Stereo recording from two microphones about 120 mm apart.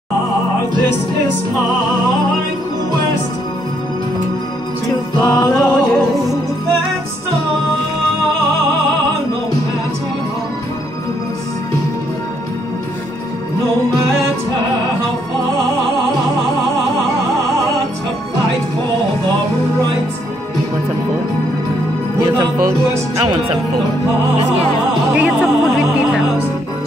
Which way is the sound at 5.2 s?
25° left (ahead or behind).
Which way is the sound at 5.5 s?
5° left (ahead or behind).